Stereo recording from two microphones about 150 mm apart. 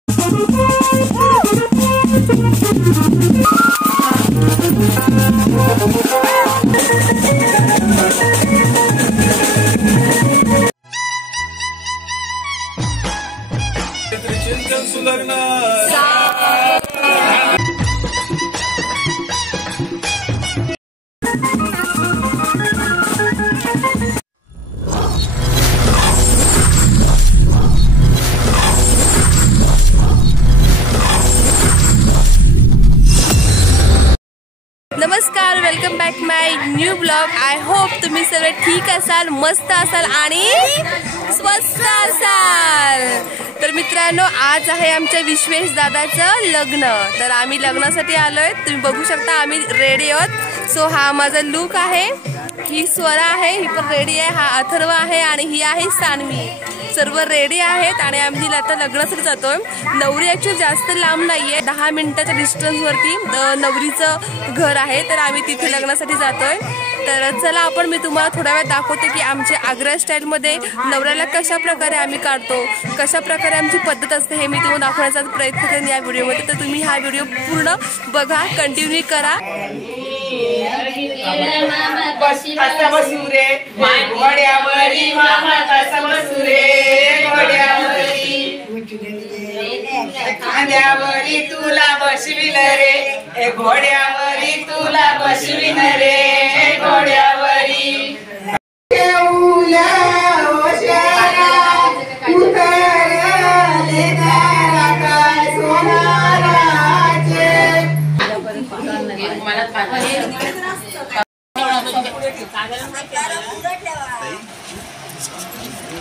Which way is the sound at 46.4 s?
5° left (ahead or behind).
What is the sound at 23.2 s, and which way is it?
Music, 20° left (ahead or behind).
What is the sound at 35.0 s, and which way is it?
A woman's voice, 5° left (ahead or behind).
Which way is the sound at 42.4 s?
5° left (ahead or behind).